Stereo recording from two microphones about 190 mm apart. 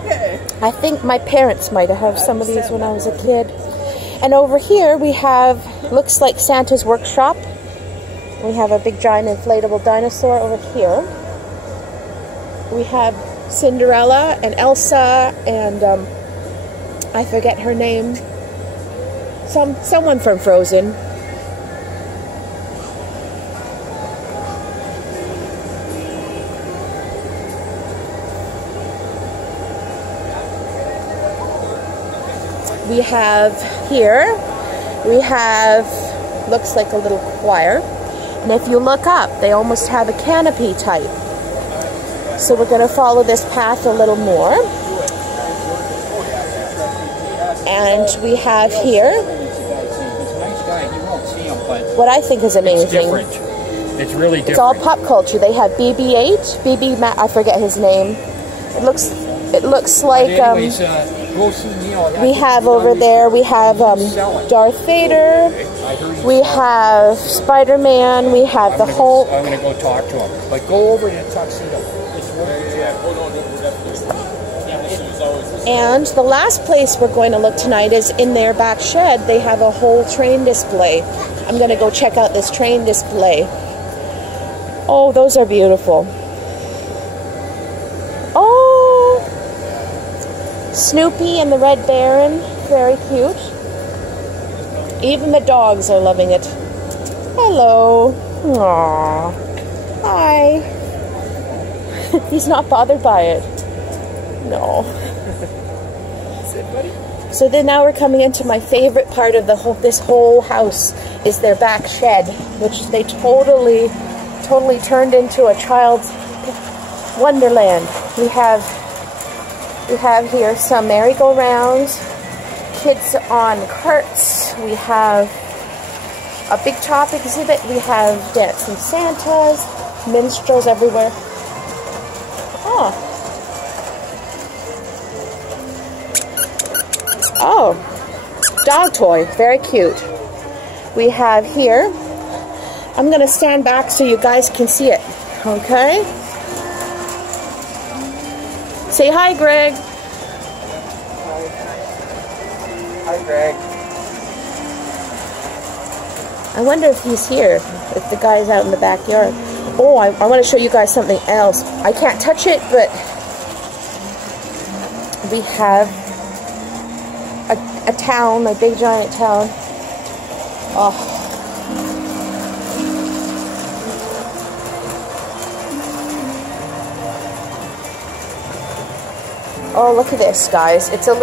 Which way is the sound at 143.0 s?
35° left (ahead or behind).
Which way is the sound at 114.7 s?
15° left (ahead or behind).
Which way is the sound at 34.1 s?
15° right (ahead or behind).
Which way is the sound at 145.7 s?
30° left (ahead or behind).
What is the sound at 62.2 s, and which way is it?
Speech, 20° left (ahead or behind).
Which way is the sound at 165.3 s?
20° left (ahead or behind).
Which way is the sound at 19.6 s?
45° right (ahead or behind).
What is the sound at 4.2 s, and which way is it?
A woman's voice, 20° left (ahead or behind).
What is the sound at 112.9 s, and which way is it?
Speech, 35° left (ahead or behind).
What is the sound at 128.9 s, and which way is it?
Speech, 30° left (ahead or behind).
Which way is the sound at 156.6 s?
20° left (ahead or behind).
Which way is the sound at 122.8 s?
10° left (ahead or behind).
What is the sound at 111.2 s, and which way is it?
A woman's voice, 20° left (ahead or behind).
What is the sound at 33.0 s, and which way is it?
Speech, 30° right (ahead or behind).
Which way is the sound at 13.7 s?
40° right (ahead or behind).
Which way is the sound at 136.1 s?
55° left (ahead or behind).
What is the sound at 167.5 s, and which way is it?
Speech, 15° right (ahead or behind).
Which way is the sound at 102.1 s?
20° left (ahead or behind).